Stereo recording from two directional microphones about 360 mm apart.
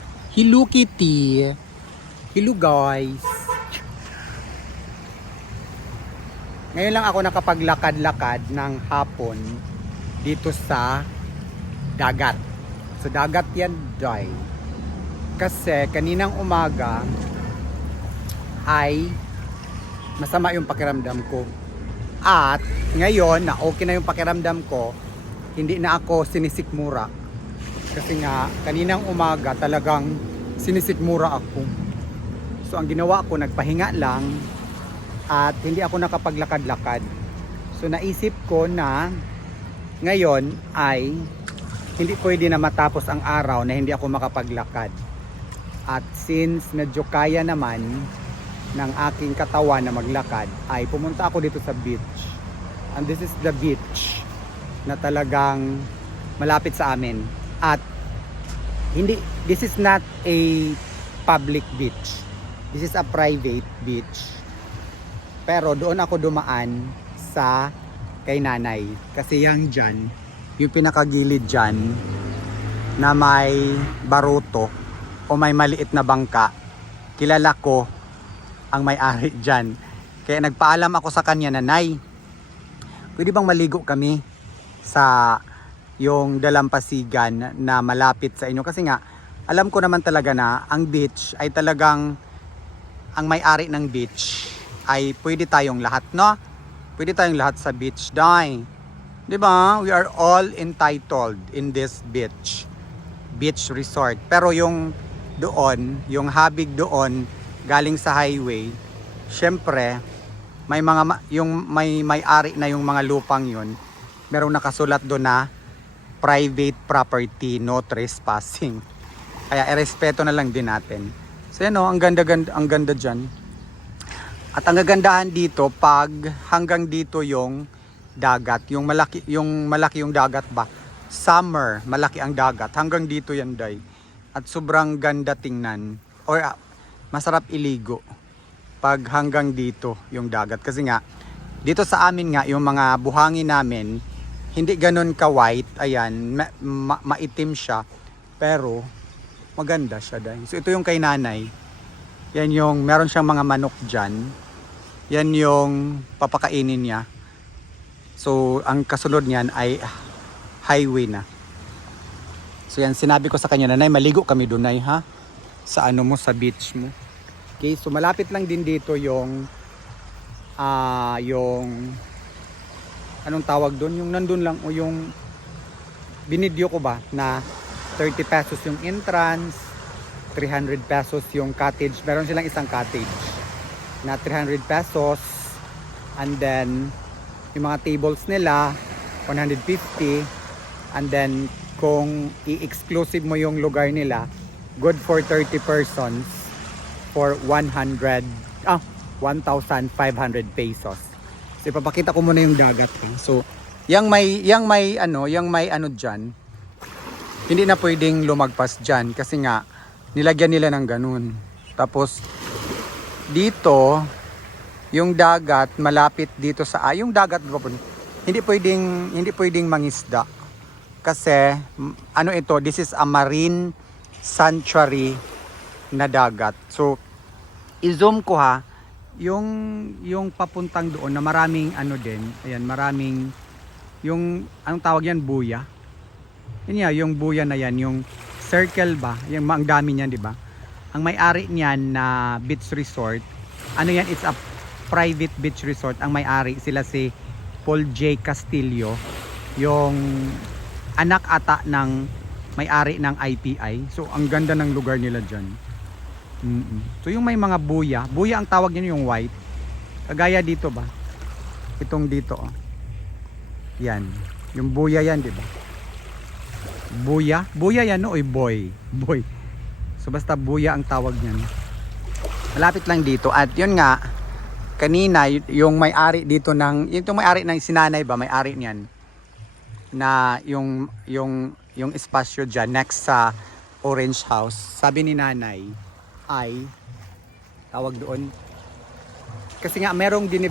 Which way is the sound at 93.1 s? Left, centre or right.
Centre.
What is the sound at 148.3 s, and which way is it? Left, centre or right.
Speech, centre.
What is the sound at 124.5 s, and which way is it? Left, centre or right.
Speech, centre.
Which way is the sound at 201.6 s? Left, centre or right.
Centre.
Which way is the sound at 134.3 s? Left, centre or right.
Centre.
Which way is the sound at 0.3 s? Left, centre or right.
Centre.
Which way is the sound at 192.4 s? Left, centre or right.
Centre.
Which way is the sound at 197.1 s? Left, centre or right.
Centre.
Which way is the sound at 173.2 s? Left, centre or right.
Centre.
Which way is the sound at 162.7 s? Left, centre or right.
Centre.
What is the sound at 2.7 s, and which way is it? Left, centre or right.
Speech, centre.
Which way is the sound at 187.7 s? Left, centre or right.
Centre.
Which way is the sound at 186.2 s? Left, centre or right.
Centre.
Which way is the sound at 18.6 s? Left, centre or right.
Centre.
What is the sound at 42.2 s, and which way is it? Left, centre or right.
Speech, centre.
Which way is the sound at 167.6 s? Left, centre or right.
Centre.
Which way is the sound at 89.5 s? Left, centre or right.
Centre.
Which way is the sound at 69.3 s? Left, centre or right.
Left.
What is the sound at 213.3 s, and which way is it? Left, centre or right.
Speech, centre.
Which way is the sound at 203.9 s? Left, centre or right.
Centre.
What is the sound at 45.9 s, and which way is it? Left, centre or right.
Speech, centre.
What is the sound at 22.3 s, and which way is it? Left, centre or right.
Speech, centre.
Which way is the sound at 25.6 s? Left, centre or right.
Centre.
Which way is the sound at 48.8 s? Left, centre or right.
Centre.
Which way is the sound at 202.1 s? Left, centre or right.
Left.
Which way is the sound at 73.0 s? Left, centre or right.
Centre.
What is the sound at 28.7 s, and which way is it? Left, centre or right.
Speech, centre.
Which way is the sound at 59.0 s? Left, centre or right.
Centre.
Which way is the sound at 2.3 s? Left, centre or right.
Left.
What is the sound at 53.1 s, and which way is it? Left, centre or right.
Speech, centre.